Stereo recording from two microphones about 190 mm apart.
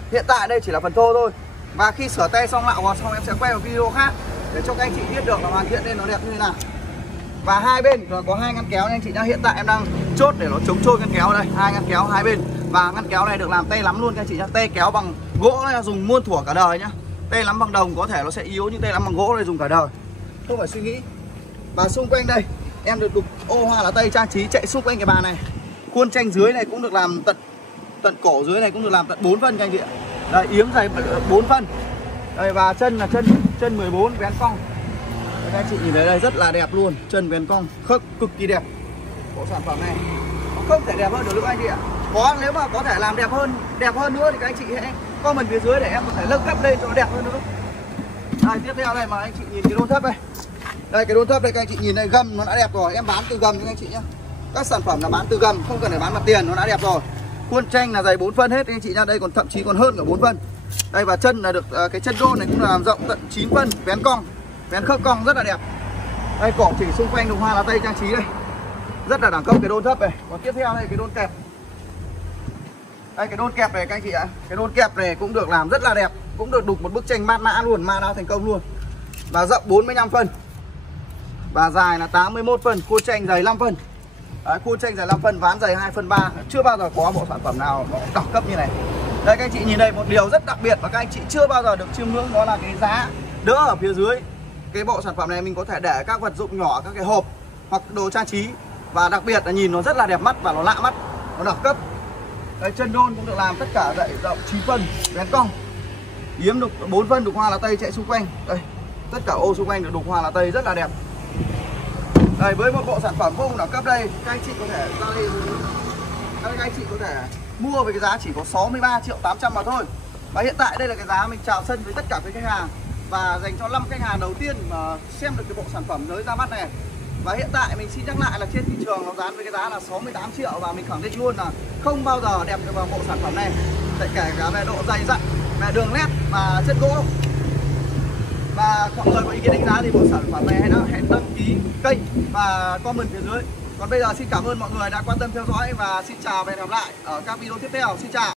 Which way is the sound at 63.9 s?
5° left (ahead or behind).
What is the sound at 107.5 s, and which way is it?
Speech, centre (ahead or behind).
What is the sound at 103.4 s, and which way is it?
Speech, centre (ahead or behind).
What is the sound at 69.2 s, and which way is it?
Speech, centre (ahead or behind).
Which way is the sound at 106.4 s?
15° right (ahead or behind).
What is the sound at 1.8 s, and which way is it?
Speech, centre (ahead or behind).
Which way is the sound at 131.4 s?
Centre (ahead or behind).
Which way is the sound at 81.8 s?
Centre (ahead or behind).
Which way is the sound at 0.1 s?
Centre (ahead or behind).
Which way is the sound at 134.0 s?
Centre (ahead or behind).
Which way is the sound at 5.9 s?
20° left (ahead or behind).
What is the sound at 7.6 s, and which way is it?
Speech, centre (ahead or behind).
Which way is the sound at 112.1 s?
5° right (ahead or behind).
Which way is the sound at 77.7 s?
15° left (ahead or behind).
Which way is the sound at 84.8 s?
15° right (ahead or behind).